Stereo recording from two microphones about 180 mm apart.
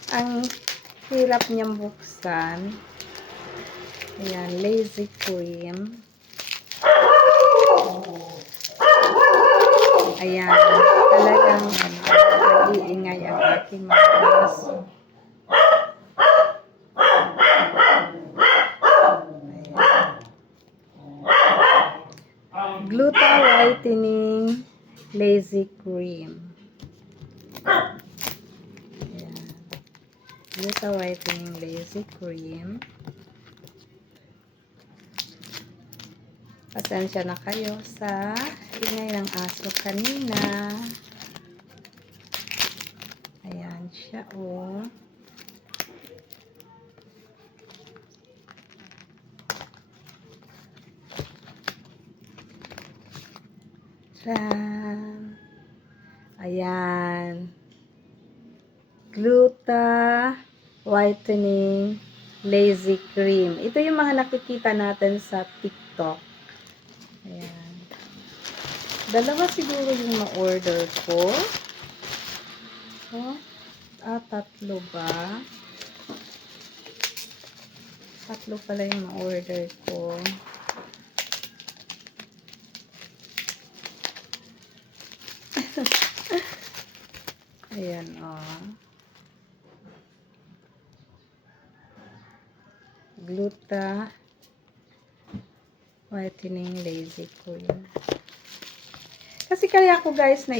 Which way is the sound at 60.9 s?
10° right (ahead or behind).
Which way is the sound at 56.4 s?
5° right (ahead or behind).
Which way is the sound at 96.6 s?
25° left (ahead or behind).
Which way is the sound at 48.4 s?
20° left (ahead or behind).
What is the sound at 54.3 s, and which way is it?
Speech, 5° right (ahead or behind).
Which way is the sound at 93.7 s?
5° right (ahead or behind).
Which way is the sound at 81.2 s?
10° left (ahead or behind).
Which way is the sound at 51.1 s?
25° left (ahead or behind).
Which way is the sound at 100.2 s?
5° right (ahead or behind).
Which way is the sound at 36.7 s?
5° left (ahead or behind).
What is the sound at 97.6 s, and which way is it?
Speech, 40° left (ahead or behind).